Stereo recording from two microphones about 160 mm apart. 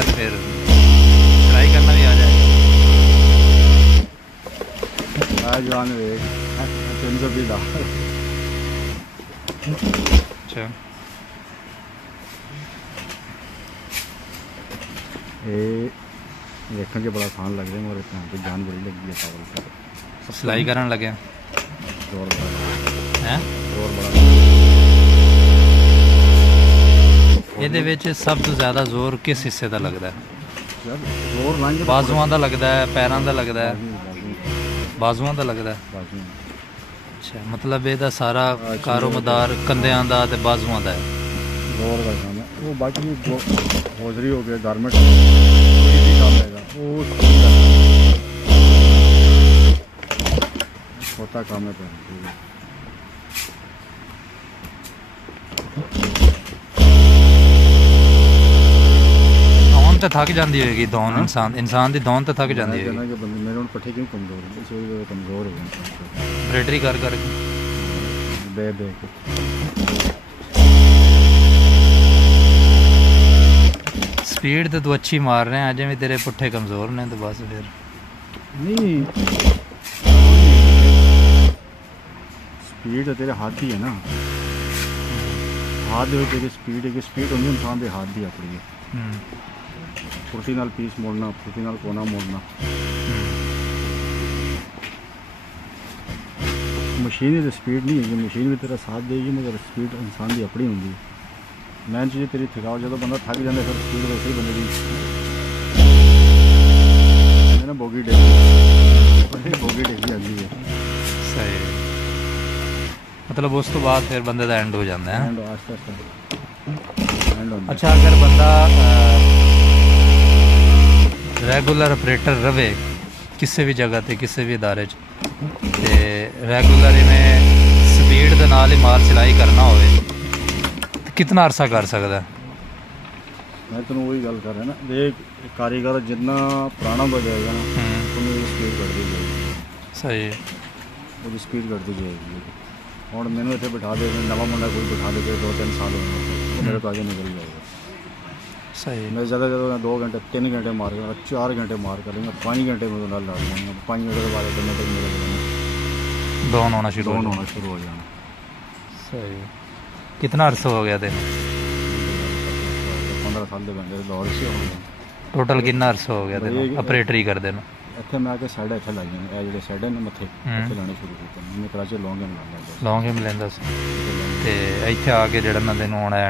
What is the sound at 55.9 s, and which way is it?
Roaring cats, 30° right (ahead or behind).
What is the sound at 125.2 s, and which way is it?
Speech, 20° right (ahead or behind).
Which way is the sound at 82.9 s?
15° left (ahead or behind).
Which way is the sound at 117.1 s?
20° right (ahead or behind).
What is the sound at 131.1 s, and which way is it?
Speech, 10° right (ahead or behind).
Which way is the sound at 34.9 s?
Centre (ahead or behind).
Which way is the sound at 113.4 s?
Centre (ahead or behind).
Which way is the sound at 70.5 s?
25° right (ahead or behind).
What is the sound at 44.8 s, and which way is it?
Speech, 25° right (ahead or behind).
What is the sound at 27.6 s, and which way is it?
A man's voice, 5° right (ahead or behind).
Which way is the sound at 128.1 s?
5° right (ahead or behind).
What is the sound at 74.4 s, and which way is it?
Speech, 5° right (ahead or behind).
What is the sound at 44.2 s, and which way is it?
Speech, 10° left (ahead or behind).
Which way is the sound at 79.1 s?
25° right (ahead or behind).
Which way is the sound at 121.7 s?
5° right (ahead or behind).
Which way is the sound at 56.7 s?
30° right (ahead or behind).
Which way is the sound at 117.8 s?
15° right (ahead or behind).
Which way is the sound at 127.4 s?
20° right (ahead or behind).